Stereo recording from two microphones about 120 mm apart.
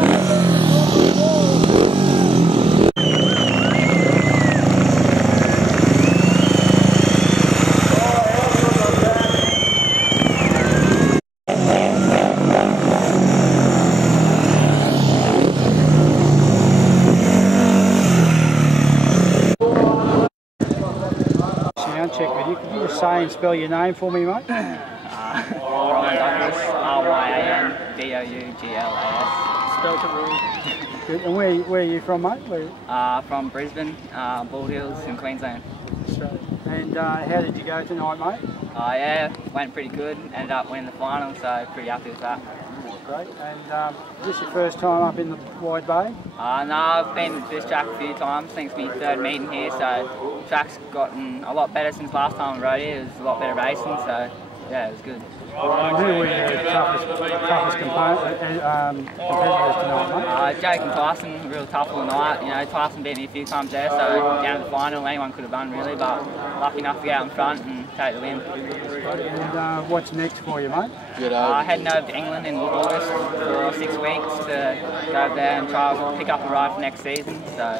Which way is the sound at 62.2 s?
Centre (ahead or behind).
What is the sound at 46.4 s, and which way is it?
Speech, 5° left (ahead or behind).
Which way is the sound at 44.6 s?
15° left (ahead or behind).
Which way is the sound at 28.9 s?
45° left (ahead or behind).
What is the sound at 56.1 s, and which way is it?
A man's voice, 15° right (ahead or behind).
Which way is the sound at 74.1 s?
Centre (ahead or behind).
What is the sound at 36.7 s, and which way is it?
Speech, 25° left (ahead or behind).